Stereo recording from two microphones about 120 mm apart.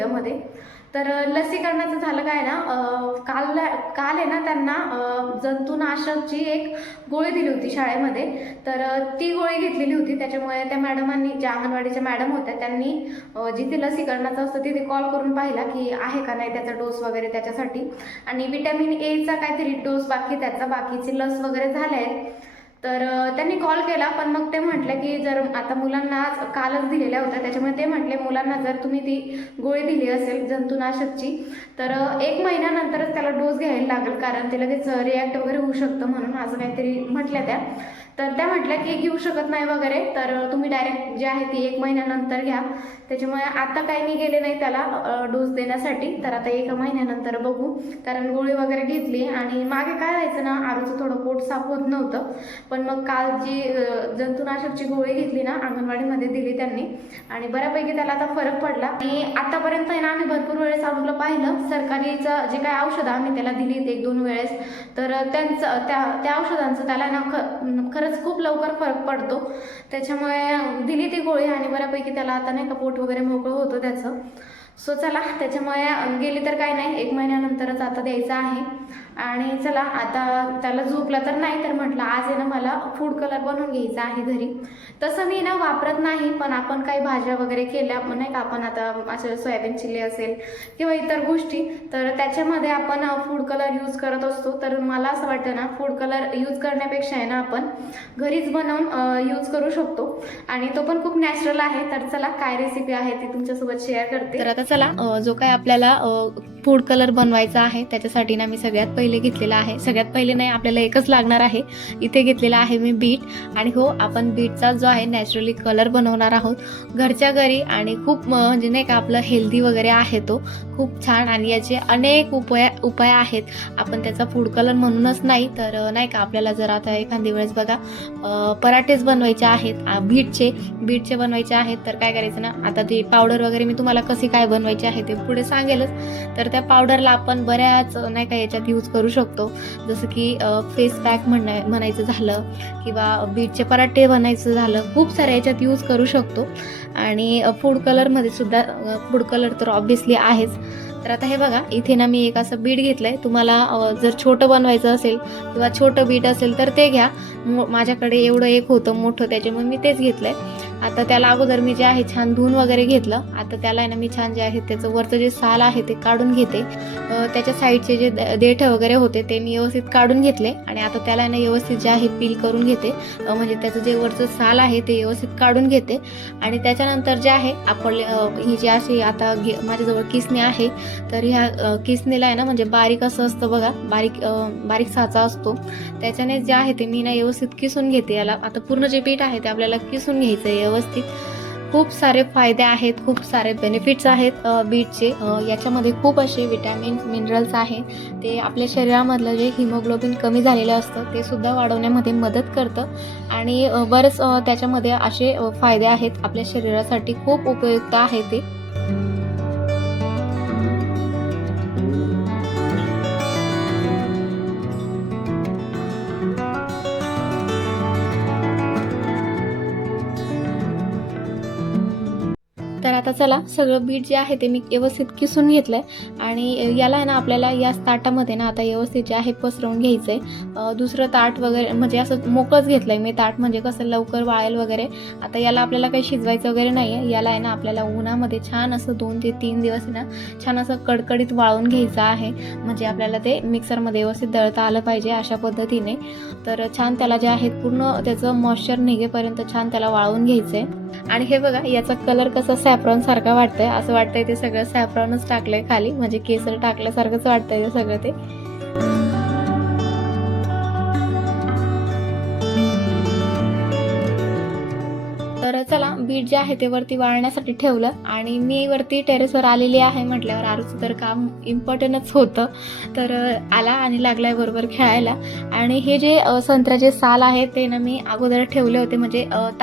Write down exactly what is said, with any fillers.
मध्ये. तर लसीकरणाचं झालं काय ना, काल काल आहे ना त्यांना जंतुनाशकची एक गोळी दिली होती शाळेमध्ये. तर ती गोळी घेतलेली होती, त्याच्यामुळे त्या मॅडमांनी, ज्या अंगणवाडीच्या मॅडम होत्या, त्यांनी जिथे लसीकरणाचं असतं तिथे कॉल करून पाहिला की आहे का नाही त्याचा डोस वगैरे त्याच्यासाठी. आणि विटॅमिन एचा काहीतरी डोस बाकी, त्याचा बाकीची लस वगैरे झाले आहेत. तर त्यांनी कॉल केला, पण मग ते म्हटले की जर आता मुलांना कालच दिलेल्या होत्या, त्याच्यामुळे ते म्हटले मुलांना जर तुम्ही ती गोळी दिली असेल जंतुनाशकची तर एक महिन्यानंतरच त्याला डोस घ्यायला लागेल, कारण ते लगेच रिॲक्ट वगैरे होऊ शकतं म्हणून असं काहीतरी म्हटल्या त्या. तर त्या म्हटल्या की घेऊ शकत नाही वगैरे, तर तुम्ही डायरेक्ट जी आहे ती एक महिन्यानंतर घ्या. त्याच्यामुळे आता काही मी गेले नाही त्याला डोस देण्यासाठी, तर आता एका महिन्यानंतर बघू, कारण गोळी वगैरे घेतली. आणि मागे काय व्हायचं ना, आरूचं थोडं पोट साफ होत नव्हतं, पण मग काल जी जंतुनाशकची गोळी घेतली ना अंगणवाडीमध्ये दिली त्यांनी, आणि बऱ्यापैकी त्याला आता फरक पडला. आणि आतापर्यंत आहे ना आम्ही भरपूर वेळेस आरूला पाहिलं, सरकारीचं जे काय औषधं आम्ही त्याला दिली एक दोन वेळेस, तर त्यांचं त्या त्या औषधांचं त्याला ना ख खरंच खूप लवकर फरक पडतो. त्याच्यामुळे दिली ती गोळी आणि बऱ्यापैकी त्याला आता नाही का पोट वगैरे मोकळं होतं त्याचं. सो चला, त्याच्यामुळे गेली तर काय नाही, एक महिन्यानंतरच आता द्यायचं आहे. आणि चला आता त्याला झोपला तर नाही, तर म्हटलं आज आहे ना मला फूड कलर बनवून घ्यायचा आहे घरी. तसं मी ना वापरत नाही, पण आपण काही भाज्या वगैरे केल्या नाही का, आपण आता असं सोयाबीन चिल्ली असेल किंवा इतर गोष्टी, तर त्याच्यामध्ये आपण फूड कलर यूज करत असतो. तर मला असं वाटतं ना फूड कलर यूज करण्यापेक्षा आहे ना आपण घरीच बनवून यूज करू शकतो, आणि तो पण खूप नॅचरल आहे. तर चला काय रेसिपी आहे ती तुमच्यासोबत शेअर करते. तर आता चला, जो काय आपल्याला फूड कलर बनवायचा आहे त्याच्यासाठी ना मी सगळ्यात पहिले घेतलेला आहे, सगळ्यात पहिले नाही आपल्याला एकच लागणार आहे, इथे घेतलेला आहे मी बीट. आणि हो, आपण बीटचा जो आहे नॅचरली कलर बनवणार आहोत घरच्या घरी, आणि खूप म्हणजे नाही का आपलं हेल्दी वगैरे आहे तो, खूप छान. आणि याचे अनेक उपाय उपाय आहेत. आपण त्याचा फूड कलर म्हणूनच नाही तर नाही का आपल्याला जर आता एखादी वेळेस बघा पराठेच बनवायचे आहेत बीटचे बीटचे बनवायचे आहेत, तर काय करायचं ना, आता ती पावडर वगैरे मी तुम्हाला कशी काय बनवायची आहे ते पुढे सांगेलच. तर त्या पावडरला आपण बऱ्याच नाही का याच्यात यूज करू शकतो, जसं की फेस पॅक म्हणा म्हणायचं झालं किंवा बीटचे पराठे बनायचं झालं, खूप साऱ्या याच्यात यूज करू शकतो. आणि फूड कलरमध्ये सुद्धा फूड कलर तर ऑब्विसली आहेच. तर आता हे बघा, इथे ना मी एक असं बीट घेतलं आहे. तुम्हाला जर छोटं बनवायचं असेल किंवा छोटं बीट असेल तर ते घ्या. माझ्याकडे एवढं एक होतं मोठं, त्याच्यामुळे मी तेच घेतलं आहे. आता त्याला अगोदर मी जे आहे छान धुवून वगैरे घेतलं. आता त्याला आहे ना मी छान जे आहे त्याचं वरचं जे साल आहे ते काढून घेते. त्याच्या साईडचे जे देठ वगैरे होते ते मी व्यवस्थित काढून घेतले. आणि आता त्याला ना व्यवस्थित जे आहे पील करून घेते, म्हणजे त्याचं जे वरचं साल आहे ते व्यवस्थित काढून घेते. आणि त्याच्यानंतर जे आहे आपण ही जी अशी आता माझ्याजवळ किसणी आहे, तर ह्या किसणीला आहे ना म्हणजे बारीक असं असतं बघा, बारीक बारीक साचा असतो, त्याच्याने जे आहे ते मी ना व्यवस्थित किसून घेते याला. आता पूर्ण जे पीठ आहे ते आपल्याला किसून घ्यायचं आहे व्यवस्थित. खूप सारे फायदे आहेत, खूप सारे बेनिफिट्स आहेत बीटचे. याच्यामध्ये खूप असे विटॅमिन मिनरल्स आहेत, ते आपल्या शरीरामधलं जे हिमोग्लोबिन कमी झालेलं असतं ते सुद्धा वाढवण्यामध्ये मदत करतं. आणि बरंच त्याच्यामध्ये असे फायदे आहेत, आपल्या शरीरासाठी खूप उपयुक्त आहे ते. तर आता चला, सगळं बीट जे आहे ते मी व्यवस्थित किसून घेतलं आहे. आणि याला आहे ना आपल्याला या ताटामध्ये ना आता व्यवस्थित जे आहे पसरवून घ्यायचं आहे. दुसरं ताट वगैरे म्हणजे असं मोकळंच घेतलं आहे मी ताट, म्हणजे कसं लवकर वाळेल वगैरे. आता याला आपल्याला काही शिजवायचं वगैरे नाही आहे, याला आहे ना आपल्याला उन्हामध्ये छान असं दोन ते तीन दिवस ना छान असं कडकडीत वाळून घ्यायचं आहे, म्हणजे आपल्याला ते मिक्सरमध्ये व्यवस्थित दळता आलं पाहिजे अशा पद्धतीने. तर छान त्याला जे आहे पूर्ण त्याचं मॉइश्चर निघेपर्यंत छान त्याला वाळवून घ्यायचं आहे. आणि हे बघा, याचा कलर कसा सॅफ्रॉन सारखा वाटतंय, असं वाटतंय ते सगळं सॅफ्रॉनच टाकलंय खाली, म्हणजे केसर टाकल्यासारखंच वाटतंय ते सगळं ते. तर चला, बीट जे आहे ते वरती वाळण्यासाठी ठेवलं आणि मी वरती टेरेसवर आलेली आहे. म्हटल्यावर आरूचं तर काम इम्पॉर्टंटच होतं, तर आला आणि लागलाय बरोबर खेळायला. आणि हे जे संत्र्याचे साल आहेत ते ना मी अगोदर ठेवले होते, म्हणजे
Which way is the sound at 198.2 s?
60° right (ahead or behind).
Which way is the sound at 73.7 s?
15° left (ahead or behind).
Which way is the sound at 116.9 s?
90° right.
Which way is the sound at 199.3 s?
Centre (ahead or behind).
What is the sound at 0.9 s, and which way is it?
A woman's voice, 10° left (ahead or behind).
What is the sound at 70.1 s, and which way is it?
A woman's voice, 5° left (ahead or behind).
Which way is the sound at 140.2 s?
90° right.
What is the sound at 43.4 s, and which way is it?
A woman's voice, 10° left (ahead or behind).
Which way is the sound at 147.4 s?
90° right.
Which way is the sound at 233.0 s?
55° right (ahead or behind).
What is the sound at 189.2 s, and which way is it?
Speech, 90° right.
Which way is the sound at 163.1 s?
80° right.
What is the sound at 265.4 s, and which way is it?
Speech, 65° right (ahead or behind).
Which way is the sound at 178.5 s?
90° right.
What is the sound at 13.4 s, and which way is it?
A woman's voice, 5° left (ahead or behind).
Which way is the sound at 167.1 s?
90° right.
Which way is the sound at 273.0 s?
80° right.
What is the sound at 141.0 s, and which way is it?
Speech, 65° right (ahead or behind).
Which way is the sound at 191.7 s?
90° right.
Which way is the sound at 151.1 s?
90° right.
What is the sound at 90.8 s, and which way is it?
A woman's voice, 10° left (ahead or behind).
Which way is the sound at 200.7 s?
70° right (ahead or behind).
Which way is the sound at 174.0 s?
90° right.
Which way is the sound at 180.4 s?
90° right.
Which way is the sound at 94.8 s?
10° left (ahead or behind).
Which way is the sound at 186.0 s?
90° right.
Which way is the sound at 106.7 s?
90° right.